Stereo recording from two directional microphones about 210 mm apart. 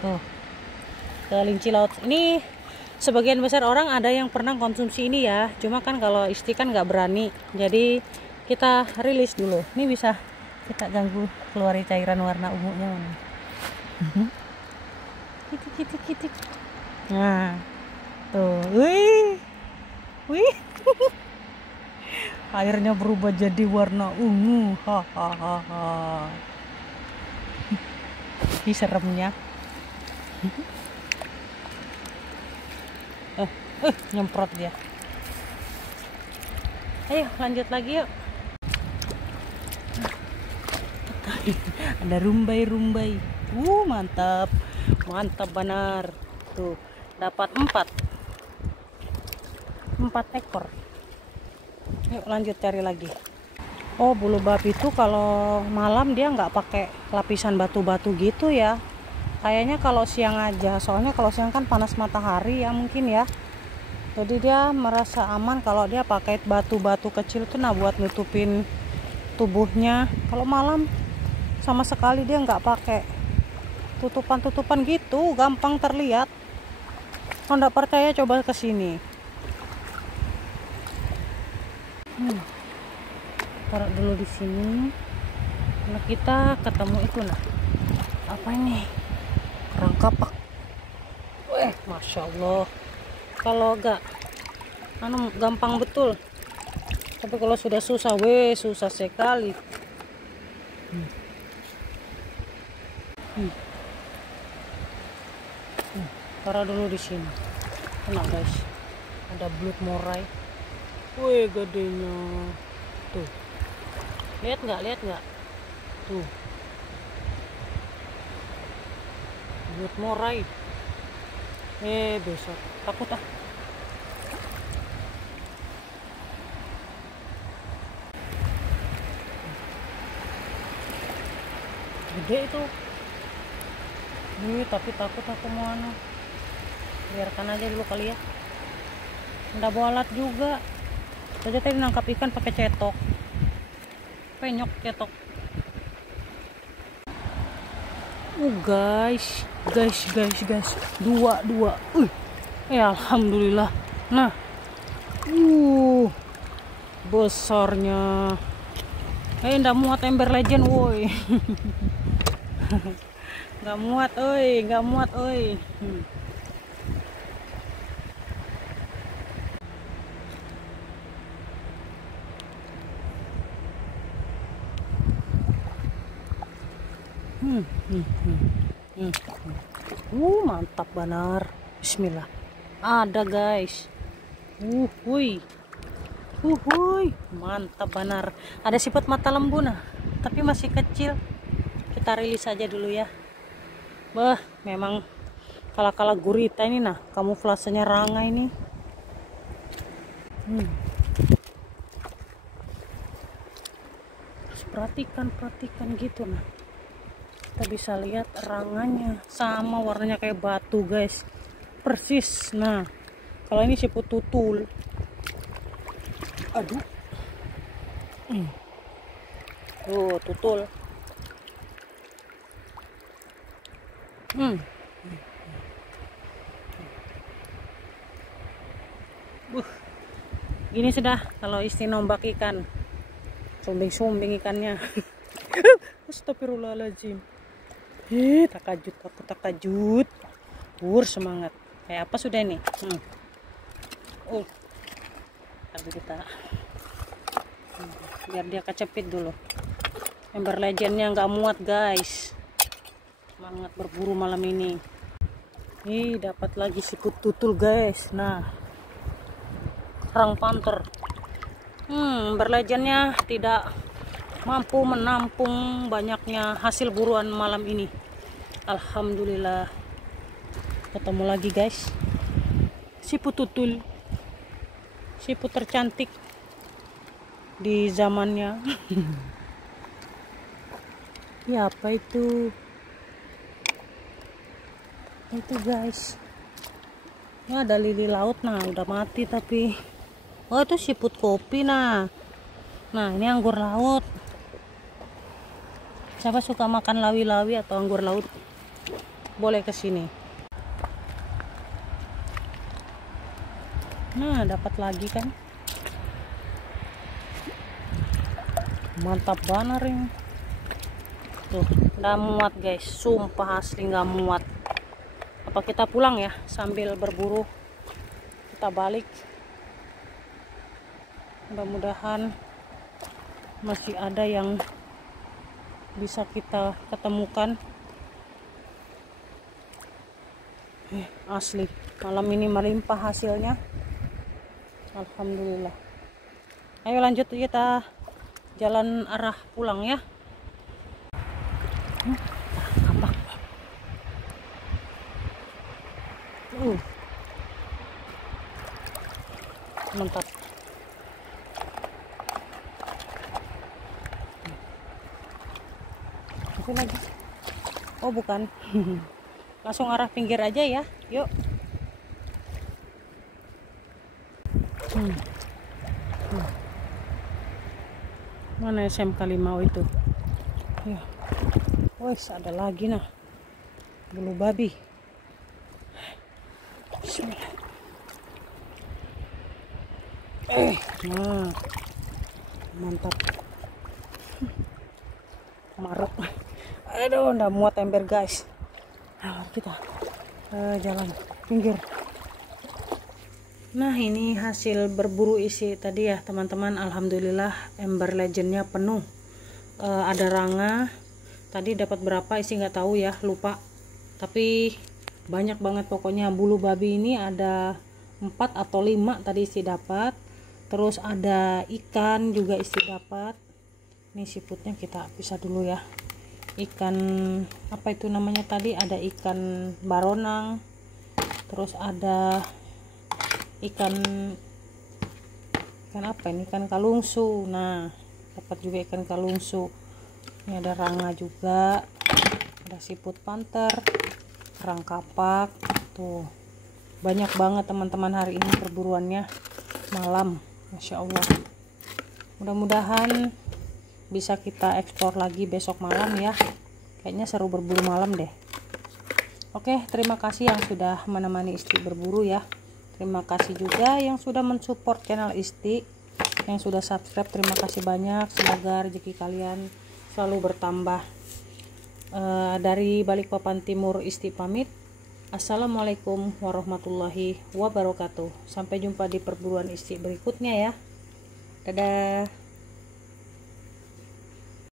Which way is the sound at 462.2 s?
5° right (ahead or behind).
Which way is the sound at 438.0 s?
5° right (ahead or behind).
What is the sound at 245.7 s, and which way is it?
Speech, 45° left (ahead or behind).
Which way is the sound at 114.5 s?
Centre (ahead or behind).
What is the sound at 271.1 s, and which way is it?
Speech, centre (ahead or behind).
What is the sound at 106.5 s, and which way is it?
Speech, centre (ahead or behind).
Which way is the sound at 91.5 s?
15° right (ahead or behind).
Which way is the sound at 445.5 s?
5° right (ahead or behind).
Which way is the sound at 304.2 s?
5° left (ahead or behind).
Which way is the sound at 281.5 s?
15° right (ahead or behind).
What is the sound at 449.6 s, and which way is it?
Speech, 15° right (ahead or behind).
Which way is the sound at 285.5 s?
15° right (ahead or behind).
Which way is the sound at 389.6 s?
20° right (ahead or behind).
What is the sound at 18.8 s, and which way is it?
Speech, centre (ahead or behind).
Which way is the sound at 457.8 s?
10° right (ahead or behind).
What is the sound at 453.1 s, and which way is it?
Speech, 10° right (ahead or behind).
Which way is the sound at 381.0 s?
5° left (ahead or behind).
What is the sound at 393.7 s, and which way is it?
Speech, centre (ahead or behind).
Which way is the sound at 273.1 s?
5° left (ahead or behind).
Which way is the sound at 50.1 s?
10° left (ahead or behind).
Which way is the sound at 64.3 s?
20° right (ahead or behind).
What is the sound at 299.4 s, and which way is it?
Speech, 5° left (ahead or behind).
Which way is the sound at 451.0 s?
10° right (ahead or behind).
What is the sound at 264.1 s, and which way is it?
Boat, 10° right (ahead or behind).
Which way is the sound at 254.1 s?
5° left (ahead or behind).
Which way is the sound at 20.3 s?
5° left (ahead or behind).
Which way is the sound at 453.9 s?
Centre (ahead or behind).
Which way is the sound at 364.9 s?
5° left (ahead or behind).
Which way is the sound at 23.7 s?
5° left (ahead or behind).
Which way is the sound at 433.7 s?
15° right (ahead or behind).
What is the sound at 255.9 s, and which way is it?
Speech, 5° left (ahead or behind).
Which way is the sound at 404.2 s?
Centre (ahead or behind).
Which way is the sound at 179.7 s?
15° right (ahead or behind).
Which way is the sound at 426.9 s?
10° right (ahead or behind).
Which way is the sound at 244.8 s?
40° left (ahead or behind).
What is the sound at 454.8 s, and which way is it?
Speech, 30° right (ahead or behind).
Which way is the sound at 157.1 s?
5° left (ahead or behind).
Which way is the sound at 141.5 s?
10° left (ahead or behind).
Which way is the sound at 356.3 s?
5° right (ahead or behind).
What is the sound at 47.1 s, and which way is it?
Speech, 5° left (ahead or behind).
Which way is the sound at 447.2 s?
Centre (ahead or behind).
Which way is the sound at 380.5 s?
15° right (ahead or behind).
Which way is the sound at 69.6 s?
5° right (ahead or behind).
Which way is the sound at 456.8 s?
Centre (ahead or behind).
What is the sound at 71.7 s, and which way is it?
Speech, 10° right (ahead or behind).